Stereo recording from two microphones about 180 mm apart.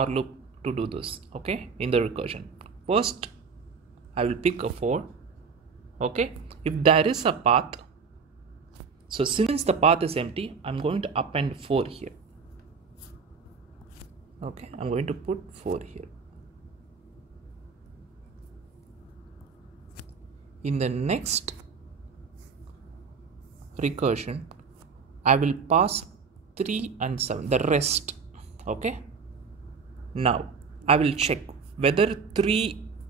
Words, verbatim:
loop to do this, okay, in the recursion. First I will pick a for, okay, if there is a path. So since the path is empty, I'm going to append for here. Okay, I'm going to put for here. In the next recursion, I will pass three and seven, the rest. Okay, now I will check whether three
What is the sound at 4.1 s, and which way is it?
Speech, 35° right (ahead or behind).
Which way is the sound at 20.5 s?
40° right (ahead or behind).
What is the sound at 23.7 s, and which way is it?
Speech, 40° right (ahead or behind).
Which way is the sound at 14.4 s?
35° right (ahead or behind).